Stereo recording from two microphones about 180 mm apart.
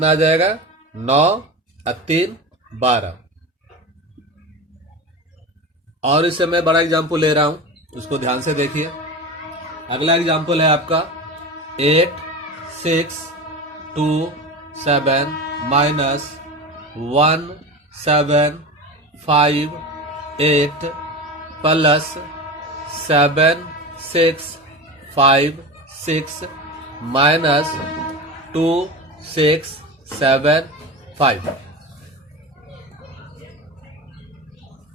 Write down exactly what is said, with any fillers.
में आ जाएगा नौ और तीन बारह। और इससे मैं बड़ा एग्जाम्पल ले रहा हूं, उसको ध्यान से देखिए। अगला एग्जाम्पल है आपका eight six to seven minus one seven five eight plus seven six five six minus two six seven five.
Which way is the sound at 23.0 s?
35° right (ahead or behind).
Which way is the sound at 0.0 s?
35° right (ahead or behind).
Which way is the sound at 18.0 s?
35° right (ahead or behind).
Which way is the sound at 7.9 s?
40° right (ahead or behind).